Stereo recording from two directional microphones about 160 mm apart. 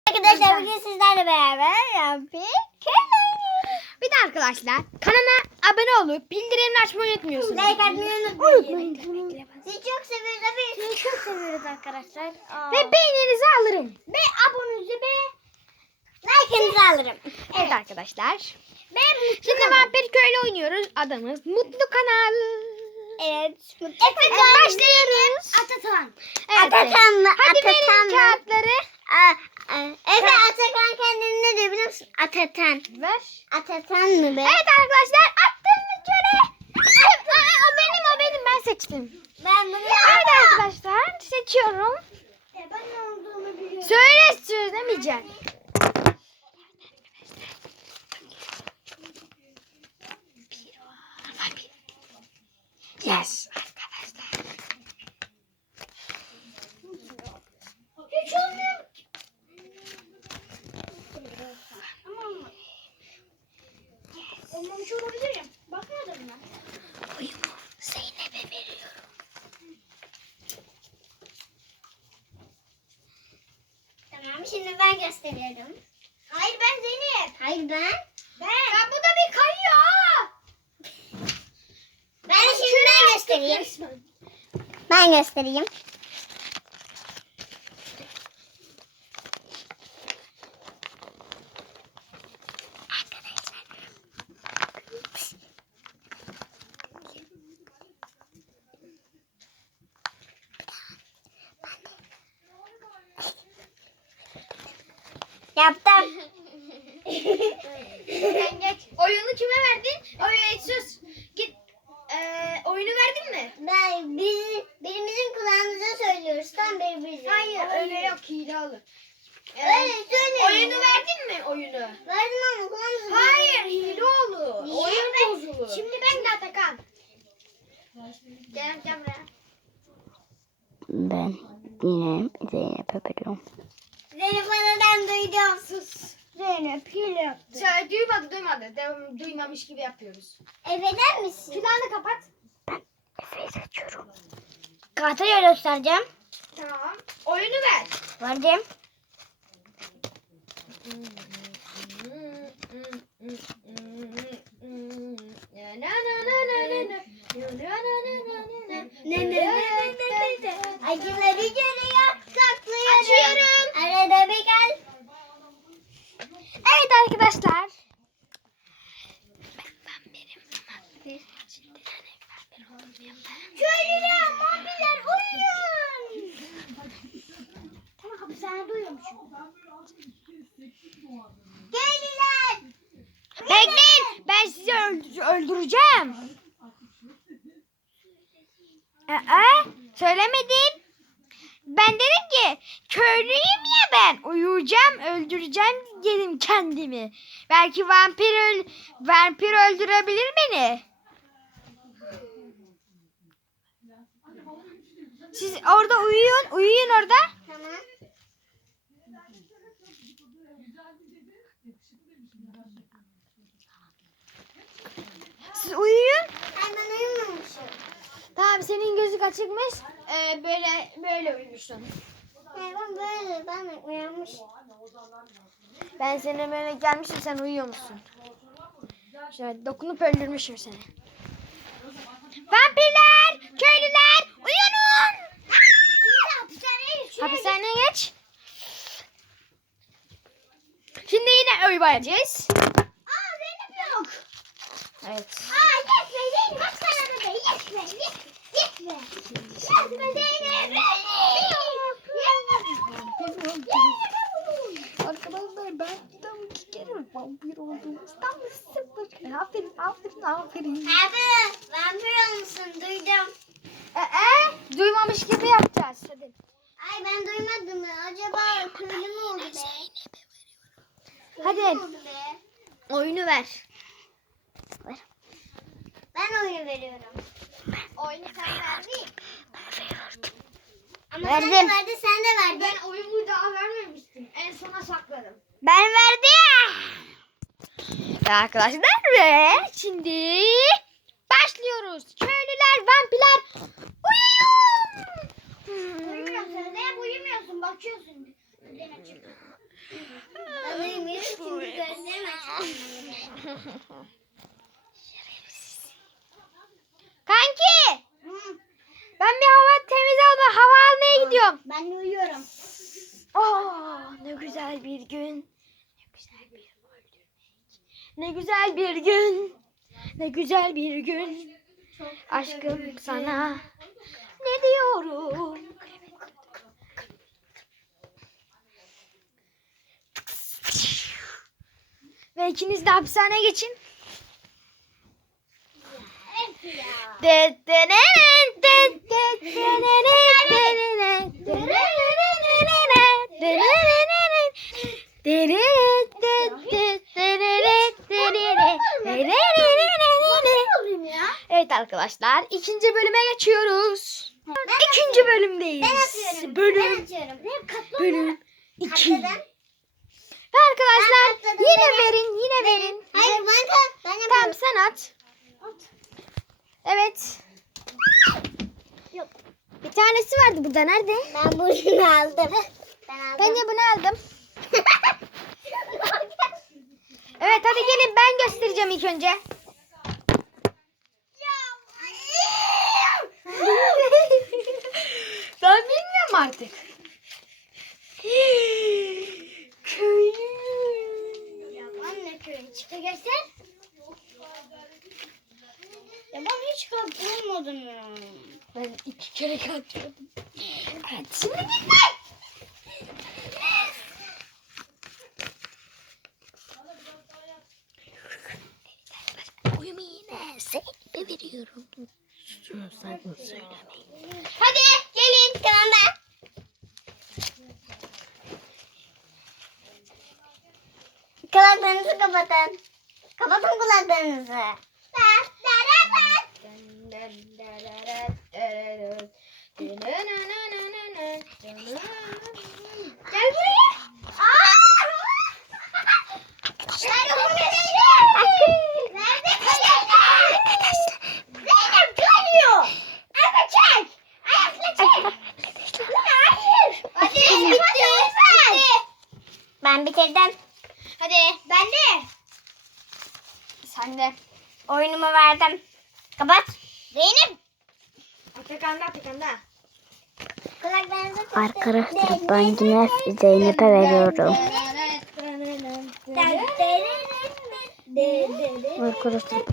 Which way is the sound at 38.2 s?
Centre (ahead or behind).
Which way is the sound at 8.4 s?
25° right (ahead or behind).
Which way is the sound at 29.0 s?
15° left (ahead or behind).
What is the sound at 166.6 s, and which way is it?
A child's voice, 15° right (ahead or behind).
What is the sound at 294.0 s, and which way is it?
Cat, 5° left (ahead or behind).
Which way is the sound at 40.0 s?
5° left (ahead or behind).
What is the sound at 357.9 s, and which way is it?
A child's voice, 5° right (ahead or behind).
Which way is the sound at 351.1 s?
Centre (ahead or behind).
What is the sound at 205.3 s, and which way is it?
A child's voice, centre (ahead or behind).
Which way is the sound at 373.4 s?
25° left (ahead or behind).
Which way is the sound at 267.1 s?
25° left (ahead or behind).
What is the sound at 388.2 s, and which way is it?
Baby cry, 10° right (ahead or behind).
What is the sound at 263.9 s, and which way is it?
Babbling, 20° right (ahead or behind).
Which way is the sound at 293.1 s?
30° left (ahead or behind).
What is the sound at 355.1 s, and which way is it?
A child's voice, centre (ahead or behind).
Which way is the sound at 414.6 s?
35° right (ahead or behind).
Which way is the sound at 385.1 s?
5° right (ahead or behind).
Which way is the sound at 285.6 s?
10° right (ahead or behind).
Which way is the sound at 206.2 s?
15° left (ahead or behind).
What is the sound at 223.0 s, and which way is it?
A child's voice, 25° left (ahead or behind).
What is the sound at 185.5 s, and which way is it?
A child's voice, 10° left (ahead or behind).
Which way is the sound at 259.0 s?
10° right (ahead or behind).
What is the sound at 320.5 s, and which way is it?
Speech, 20° right (ahead or behind).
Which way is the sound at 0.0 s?
20° left (ahead or behind).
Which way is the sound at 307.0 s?
5° right (ahead or behind).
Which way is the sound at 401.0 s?
10° right (ahead or behind).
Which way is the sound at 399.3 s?
30° right (ahead or behind).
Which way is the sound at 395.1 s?
55° right (ahead or behind).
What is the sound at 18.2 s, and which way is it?
A child's voice, 5° right (ahead or behind).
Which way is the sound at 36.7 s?
20° right (ahead or behind).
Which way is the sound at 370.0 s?
40° left (ahead or behind).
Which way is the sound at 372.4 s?
45° left (ahead or behind).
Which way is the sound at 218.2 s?
25° right (ahead or behind).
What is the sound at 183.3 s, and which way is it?
A child's voice, centre (ahead or behind).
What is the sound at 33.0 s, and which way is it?
A child's voice, 20° right (ahead or behind).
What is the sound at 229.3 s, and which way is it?
A woman's voice, 15° right (ahead or behind).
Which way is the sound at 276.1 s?
Centre (ahead or behind).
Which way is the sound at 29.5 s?
10° right (ahead or behind).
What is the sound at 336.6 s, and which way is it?
Children playing, 10° right (ahead or behind).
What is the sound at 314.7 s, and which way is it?
Child singing, 5° left (ahead or behind).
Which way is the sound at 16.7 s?
25° left (ahead or behind).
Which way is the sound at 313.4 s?
20° left (ahead or behind).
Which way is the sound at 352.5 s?
25° left (ahead or behind).